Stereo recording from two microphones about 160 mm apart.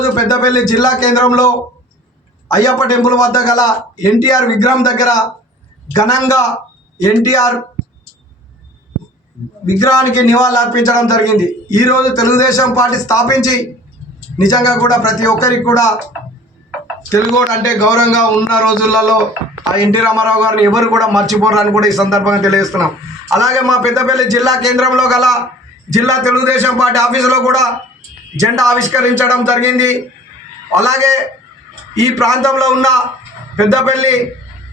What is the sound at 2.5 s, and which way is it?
A man's voice, 20° left (ahead or behind).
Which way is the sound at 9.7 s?
20° left (ahead or behind).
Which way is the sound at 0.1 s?
25° left (ahead or behind).